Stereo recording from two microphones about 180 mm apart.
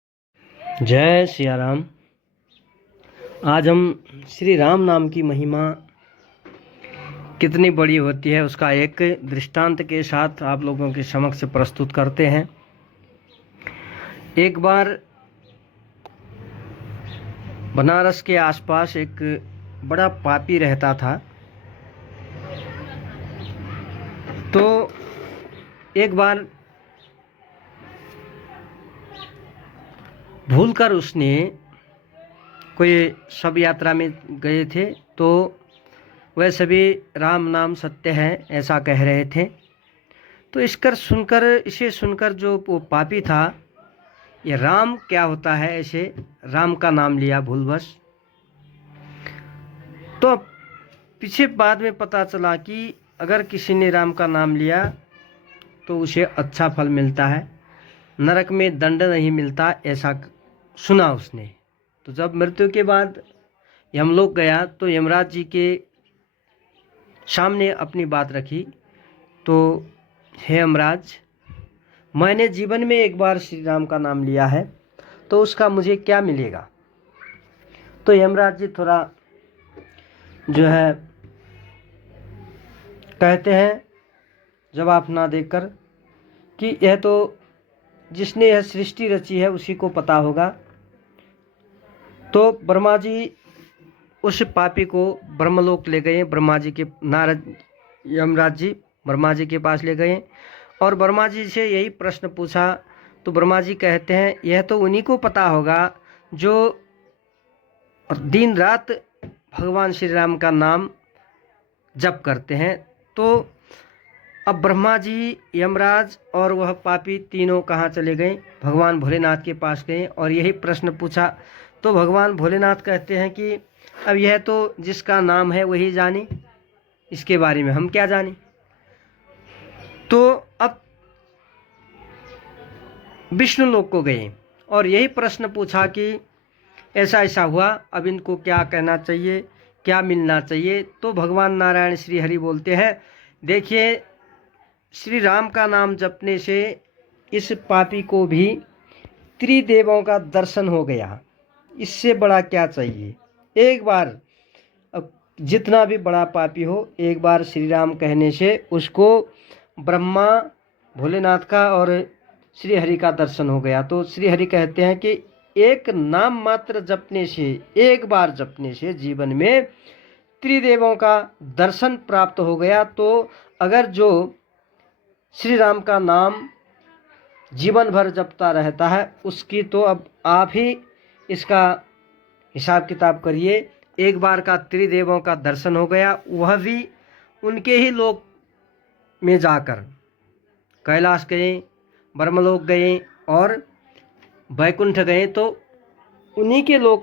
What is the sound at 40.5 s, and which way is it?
A man's voice, 35° left (ahead or behind).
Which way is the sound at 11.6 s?
45° left (ahead or behind).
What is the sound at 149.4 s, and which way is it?
Speech, 5° right (ahead or behind).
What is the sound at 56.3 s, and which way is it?
Speech, 25° left (ahead or behind).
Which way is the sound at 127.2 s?
25° left (ahead or behind).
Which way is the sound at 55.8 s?
35° left (ahead or behind).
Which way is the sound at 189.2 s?
30° left (ahead or behind).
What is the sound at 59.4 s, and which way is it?
Speech, 35° left (ahead or behind).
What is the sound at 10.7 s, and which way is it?
Speech, 35° left (ahead or behind).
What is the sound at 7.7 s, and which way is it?
Speech, 25° left (ahead or behind).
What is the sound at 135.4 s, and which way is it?
Speech, 40° left (ahead or behind).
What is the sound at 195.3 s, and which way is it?
Speech, 35° left (ahead or behind).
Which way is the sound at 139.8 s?
25° left (ahead or behind).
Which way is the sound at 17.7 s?
40° left (ahead or behind).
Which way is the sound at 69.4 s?
45° left (ahead or behind).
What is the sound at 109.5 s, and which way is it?
Speech, 30° left (ahead or behind).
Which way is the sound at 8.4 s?
40° left (ahead or behind).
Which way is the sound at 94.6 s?
30° left (ahead or behind).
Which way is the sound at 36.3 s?
30° left (ahead or behind).